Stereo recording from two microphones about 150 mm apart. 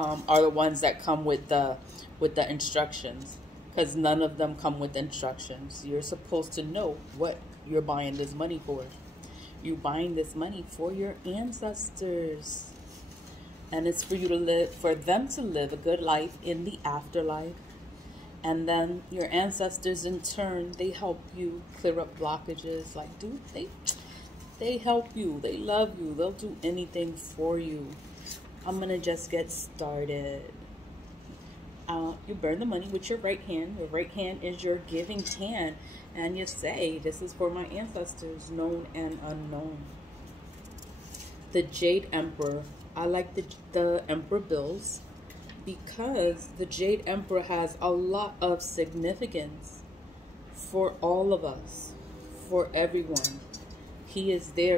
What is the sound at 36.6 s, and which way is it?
Speech, 55° right (ahead or behind).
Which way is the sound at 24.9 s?
50° right (ahead or behind).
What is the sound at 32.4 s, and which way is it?
Speech, 50° right (ahead or behind).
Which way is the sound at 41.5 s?
55° right (ahead or behind).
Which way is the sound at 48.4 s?
50° right (ahead or behind).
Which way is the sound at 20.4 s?
50° right (ahead or behind).